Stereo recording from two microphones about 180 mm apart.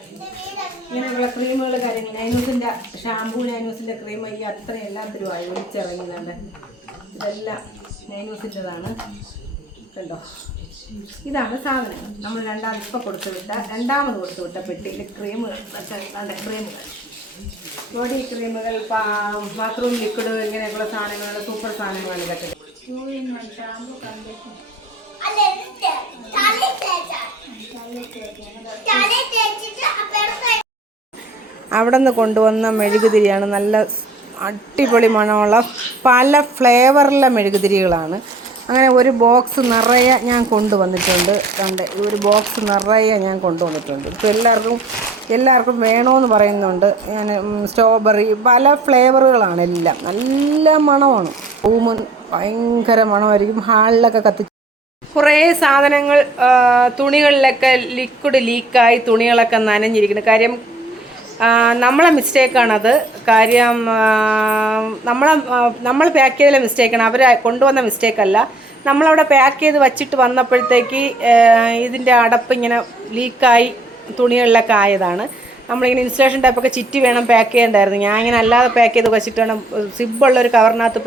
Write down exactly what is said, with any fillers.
ഇങ്ങനെയുള്ള ക്രീമുകൾ കാര്യങ്ങൾ നൈനൂസിൻ്റെ ഷാമ്പൂ നൈനൂസിൻ്റെ ക്രീം ഈ അത്ര എല്ലാത്തിലുമായി ഒളിച്ചിറങ്ങുന്നുണ്ട്. ഇതെല്ലാം നൈനൂസിൻ്റെതാണ് കണ്ടോ. ഇതാണ് സാധനം നമ്മൾ രണ്ടാമത് ഇപ്പം കൊടുത്തു വിട്ട രണ്ടാമത് കൊടുത്തു വിട്ട പെട്ടിയിൽ ക്രീമുകൾ നല്ല ക്രീമുകൾ ബോഡി ക്രീമുകൾ ബാത്റൂം ലിക്വിഡ് ഇങ്ങനെയൊക്കെയുള്ള സാധനങ്ങൾ സൂപ്പർ സാധനങ്ങളാണ് ഇതൊക്കെ. അവിടെ നിന്ന് കൊണ്ടുവന്ന മെഴുകുതിരിയാണ്. നല്ല അടിപൊളി മണമുള്ള പല ഫ്ലേവറിലെ മെഴുകുതിരികളാണ്. അങ്ങനെ ഒരു ബോക്സ് നിറയെ ഞാൻ കൊണ്ടുവന്നിട്ടുണ്ട്. കണ്ട് ഒരു ബോക്സ് നിറയെ ഞാൻ കൊണ്ടുവന്നിട്ടുണ്ട്. ഇപ്പോൾ എല്ലാവർക്കും എല്ലാവർക്കും വേണമെന്ന് പറയുന്നുണ്ട്. ഞാൻ സ്ട്രോബെറി പല ഫ്ലേവറുകളാണ് എല്ലാം. നല്ല മണമാണ്. പൂമ് ഭയങ്കര മണമായിരിക്കും. ഹാളിലൊക്കെ കത്തിച്ച് കുറേ സാധനങ്ങൾ തുണികളിലൊക്കെ ലിക്വിഡ് ലീക്കായി തുണികളൊക്കെ നനഞ്ഞിരിക്കുന്നു. കാര്യം നമ്മളെ മിസ്റ്റേക്കാണത്. കാര്യം നമ്മളെ നമ്മൾ പാക്ക് ചെയ്തതിലെ മിസ്റ്റേക്കാണ്. അവർ കൊണ്ടുവന്ന മിസ്റ്റേക്കല്ല. നമ്മളവിടെ പാക്ക് ചെയ്ത് വച്ചിട്ട് വന്നപ്പോഴത്തേക്ക് ഇതിൻ്റെ അടപ്പ് ഇങ്ങനെ ലീക്കായി തുണികളിലൊക്കെ ആയതാണ്. നമ്മളിങ്ങനെ ഇൻസുലേഷൻ ടൈപ്പൊക്കെ ചിറ്റി വേണം പാക്ക് ചെയ്യേണ്ടായിരുന്നു. ഞാൻ ഇങ്ങനെ അല്ലാതെ പാക്ക് ചെയ്ത് വച്ചിട്ട് വേണം സിബുള്ളൊരു കവറിനകത്ത്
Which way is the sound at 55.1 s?
Centre (ahead or behind).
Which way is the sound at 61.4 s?
5° right (ahead or behind).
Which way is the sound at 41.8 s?
20° right (ahead or behind).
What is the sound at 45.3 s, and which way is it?
Speech, 40° right (ahead or behind).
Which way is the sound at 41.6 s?
40° right (ahead or behind).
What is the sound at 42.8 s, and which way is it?
Speech, 30° right (ahead or behind).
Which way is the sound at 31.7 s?
10° right (ahead or behind).